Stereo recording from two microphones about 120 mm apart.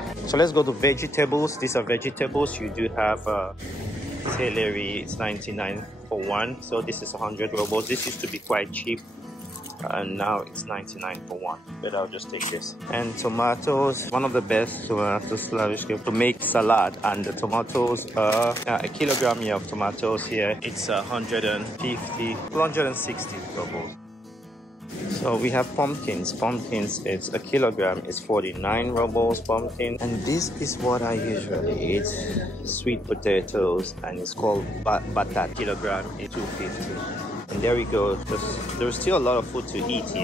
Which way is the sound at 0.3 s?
35° left (ahead or behind).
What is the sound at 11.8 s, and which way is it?
Speech, 35° left (ahead or behind).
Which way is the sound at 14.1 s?
10° left (ahead or behind).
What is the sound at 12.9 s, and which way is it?
Speech, 20° left (ahead or behind).